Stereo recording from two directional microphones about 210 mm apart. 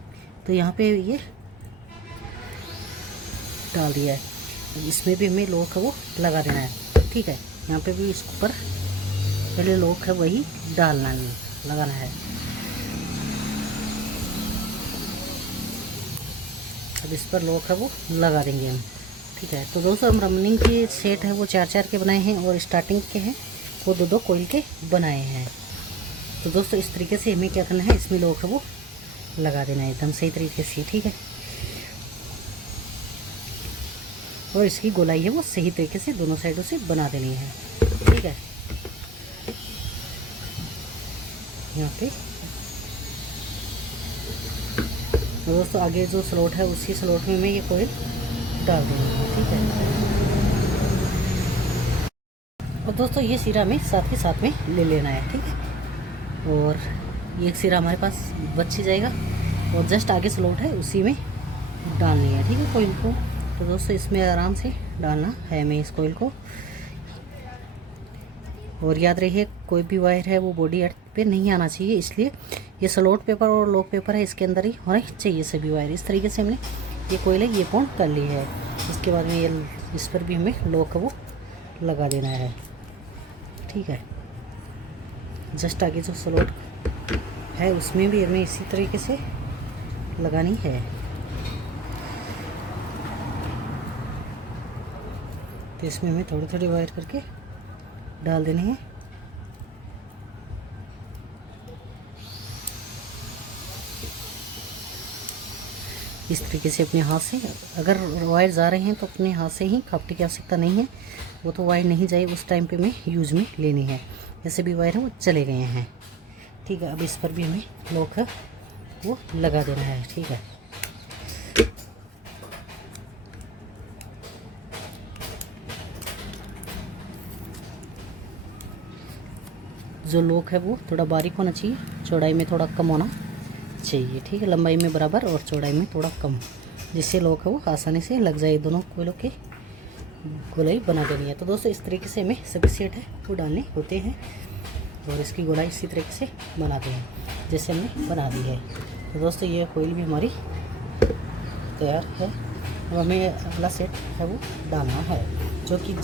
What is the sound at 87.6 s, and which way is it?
Speech, 50° right (ahead or behind).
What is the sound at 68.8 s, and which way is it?
Speech, 45° right (ahead or behind).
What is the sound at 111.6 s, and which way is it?
Speech, 45° right (ahead or behind).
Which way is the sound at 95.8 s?
50° right (ahead or behind).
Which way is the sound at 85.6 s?
40° right (ahead or behind).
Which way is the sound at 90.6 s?
50° right (ahead or behind).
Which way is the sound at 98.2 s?
45° right (ahead or behind).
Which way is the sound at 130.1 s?
40° right (ahead or behind).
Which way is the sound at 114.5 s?
50° right (ahead or behind).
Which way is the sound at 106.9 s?
50° right (ahead or behind).